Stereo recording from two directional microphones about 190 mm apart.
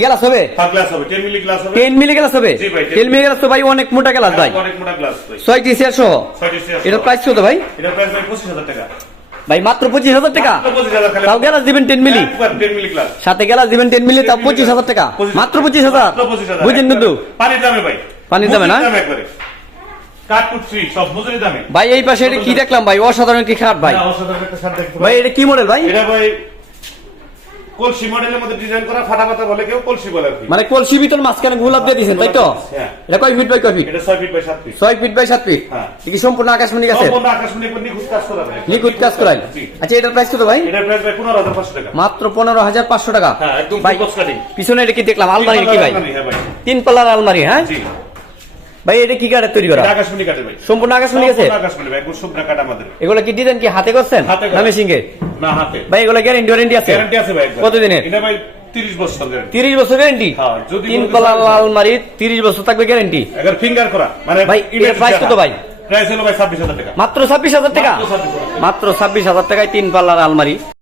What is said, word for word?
Glass হবে? হ্যাঁ glass হবে, দশ মিলি গ্লাস হবে। দশ মিলি গ্লাস হবে? জি ভাই দশ মিলি গ্লাস তো ভাই অনেক মোটা গ্লাস ভাই, অনেক মোটা গ্লাস ভাই। ছয়টি চেয়ার সহ? ছয়টি চেয়ার। এটা প্রাইস কত ভাই? এটা প্রাইস ভাই পঁচিশ হাজার টাকা ভাই, মাত্র পঁচিশ হাজার টাকা। তাও গ্লাস দিবেন দশ মিলি? দশ মিলি গ্লাস সাথে গ্লাস দিবেন দশ মিলি, তাও পঁচিশ হাজার টাকা, মাত্র পঁচিশ হাজার। বুঝেন কিন্তু পানির দামে ভাই, পানির দামে না একবারে কাটকুট্রি সব মজুরি দামে ভাই। এই পাশে এটা কি দেখলাম ভাই, অসাধারণ কি খাট ভাই, অসাধারণ একটা খাট দেখতে ভাই। এটা কি মডেল ভাই? এটা ভাই কলসি মডেলের মধ্যে ডিজাইন করা, ফাটা পাতা বলে কেউ, কলসি বলে আর কি। মানে কলসি ভিতর মাঝখানে গোলাপ দিয়ে দিয়েছেন তাই তো? হ্যাঁ। এটা কয় ফিট বাই কয় ফিট? এটা ছয় ফিট বাই সাত ফিট। ছয় ফিট বাই সাত ফিট। হ্যাঁ। কি সম্পূর্ণ আকাশমণি আছে? সম্পূর্ণ আকাশমণি করে নিখুঁত কাজ করা ভাই, নিখুঁত কাজ করা। আচ্ছা এটার প্রাইস কত ভাই? এটার প্রাইস ভাই পনেরো হাজার পাঁচশো টাকা, মাত্র পনেরো হাজার পাঁচশো টাকা। হ্যাঁ একদম বক্স কাটিং। পিছনে এটা কি দেখলাম, আলমারি কি ভাই? হ্যাঁ ভাই তিন পাল্লার আলমারি। হ্যাঁ জি ভাই। এটা কি কাঠের তৈরি করা? আকাশমণি কাঠের ভাই, সম্পূর্ণ আকাশমণি আছে? আকাশমণি ভাই, একদম শুকনা কাঠ আমাদের। এগুলো কি ডিজাইন কি হাতে করছেন না মেশিনে? না হাতে ভাই। এগুলো গ্যারান্টি ওয়ারেন্টি আছে? গ্যারান্টি আছে ভাই। কতদিনের? এটা ভাই ত্রিশ বছর গ্যারান্টি। ত্রিশ বছর গ্যারান্টি? হ্যাঁ। যদি তিন পাল্লার আলমারি ত্রিশ বছর থাকবে গ্যারান্টি। এর ফিঙ্গার করা মানে ভাই। এর প্রাইস কত ভাই? প্রাইস হলো ভাই ছাব্বিশ হাজার টাকা, মাত্র ছাব্বিশ হাজার টাকা, মাত্র ছাব্বিশ হাজার টাকায় তিন পাল্লার আলমারি।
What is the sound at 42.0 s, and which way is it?
A man's voice, 20° left (ahead or behind).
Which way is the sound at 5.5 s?
Centre (ahead or behind).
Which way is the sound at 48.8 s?
15° right (ahead or behind).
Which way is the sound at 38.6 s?
20° left (ahead or behind).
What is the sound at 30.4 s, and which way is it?
A man's voice, 20° left (ahead or behind).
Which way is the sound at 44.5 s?
10° left (ahead or behind).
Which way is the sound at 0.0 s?
15° left (ahead or behind).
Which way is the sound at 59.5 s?
10° right (ahead or behind).